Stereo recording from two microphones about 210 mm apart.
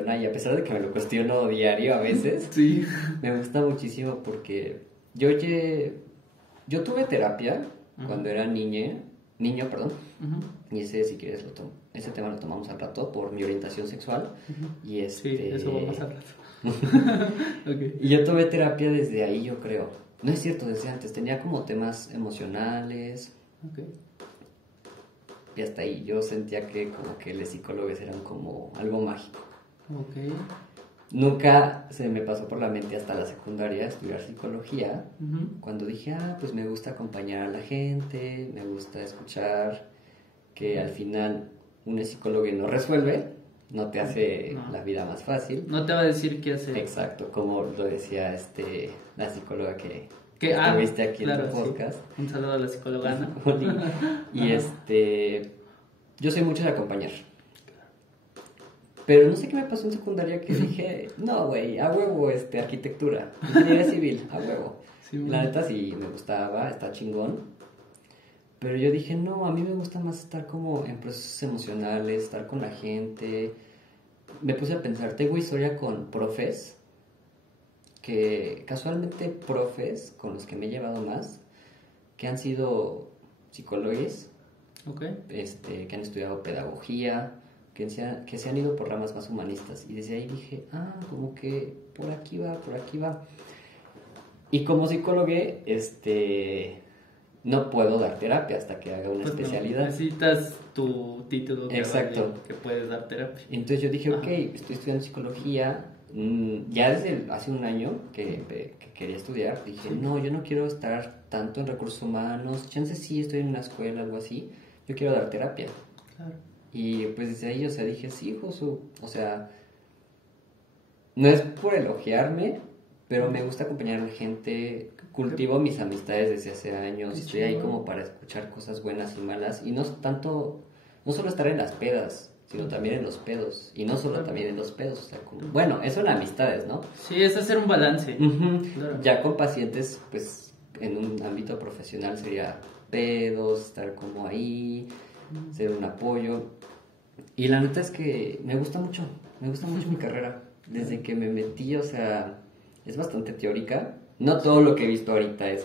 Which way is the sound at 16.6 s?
45° right (ahead or behind).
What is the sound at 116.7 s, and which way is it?
Speech, 40° right (ahead or behind).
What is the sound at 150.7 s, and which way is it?
Speech, 45° right (ahead or behind).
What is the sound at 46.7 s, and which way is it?
Speech, 40° right (ahead or behind).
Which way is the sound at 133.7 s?
45° right (ahead or behind).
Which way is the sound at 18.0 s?
40° right (ahead or behind).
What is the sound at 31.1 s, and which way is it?
Speech, 40° right (ahead or behind).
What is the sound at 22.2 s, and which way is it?
Speech, 45° right (ahead or behind).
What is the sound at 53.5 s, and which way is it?
Speech, 45° right (ahead or behind).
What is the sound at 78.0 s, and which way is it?
Speech, 45° right (ahead or behind).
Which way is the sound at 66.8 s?
45° right (ahead or behind).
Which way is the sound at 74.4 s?
40° right (ahead or behind).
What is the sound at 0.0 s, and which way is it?
Speech, 45° right (ahead or behind).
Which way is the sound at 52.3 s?
50° left (ahead or behind).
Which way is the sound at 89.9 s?
45° right (ahead or behind).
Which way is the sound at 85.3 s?
40° right (ahead or behind).